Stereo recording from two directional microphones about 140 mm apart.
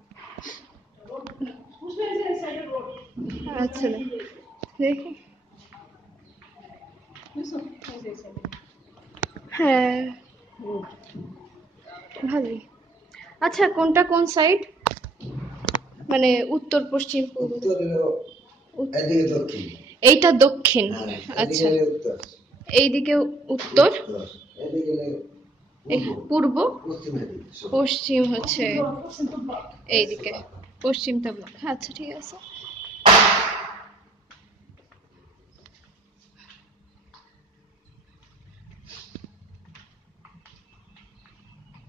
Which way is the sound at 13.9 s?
25° right (ahead or behind).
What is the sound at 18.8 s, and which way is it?
A man's voice, centre (ahead or behind).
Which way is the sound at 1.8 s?
25° right (ahead or behind).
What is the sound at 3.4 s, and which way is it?
A woman's voice, 20° right (ahead or behind).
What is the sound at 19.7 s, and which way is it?
A woman's voice, 20° right (ahead or behind).